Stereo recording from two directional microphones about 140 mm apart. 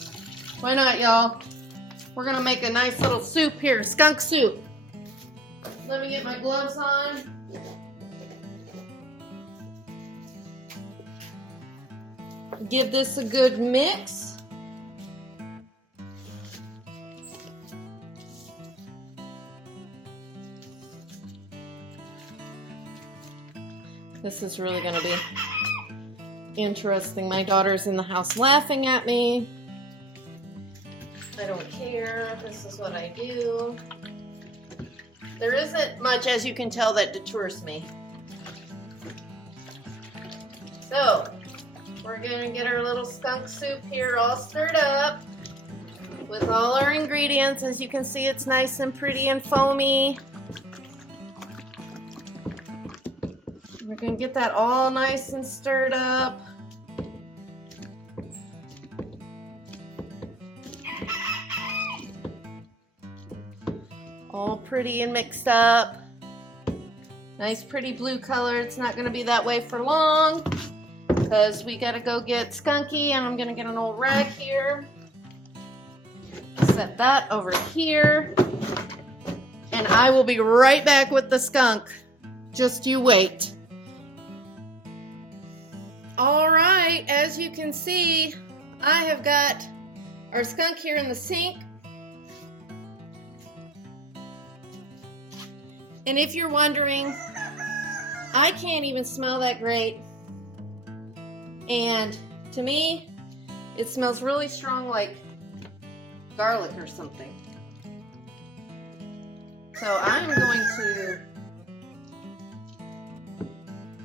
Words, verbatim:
Why not, y'all? We're gonna make a nice little soup here, skunk soup. Let me get my gloves on. Give this a good mix. This is really gonna be interesting. My daughter's in the house laughing at me. I don't care. This is what I do. There isn't much, as you can tell, that deters me. So, we're going to get our little skunk soup here all stirred up with all our ingredients. As you can see, it's nice and pretty and foamy. We're going to get that all nice and stirred up. All pretty and mixed up. Nice pretty blue color. It's not going to be that way for long because we got to go get Skunky, and I'm going to get an old rag here. Set that over here. And I will be right back with the skunk. Just you wait. All right, as you can see, I have got our skunk here in the sink. And if you're wondering, I can't even smell that great. And to me, it smells really strong like garlic or something. So I'm going to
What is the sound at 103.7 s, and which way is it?
Speech, 30° right (ahead or behind).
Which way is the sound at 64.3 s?
10° right (ahead or behind).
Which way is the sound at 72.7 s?
15° left (ahead or behind).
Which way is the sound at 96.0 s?
70° right (ahead or behind).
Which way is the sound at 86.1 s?
90° right.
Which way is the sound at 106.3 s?
10° right (ahead or behind).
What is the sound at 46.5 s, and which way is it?
A woman's voice, centre (ahead or behind).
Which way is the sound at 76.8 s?
10° right (ahead or behind).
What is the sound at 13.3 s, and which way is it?
A woman's voice, 25° right (ahead or behind).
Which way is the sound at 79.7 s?
10° left (ahead or behind).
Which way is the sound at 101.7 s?
45° right (ahead or behind).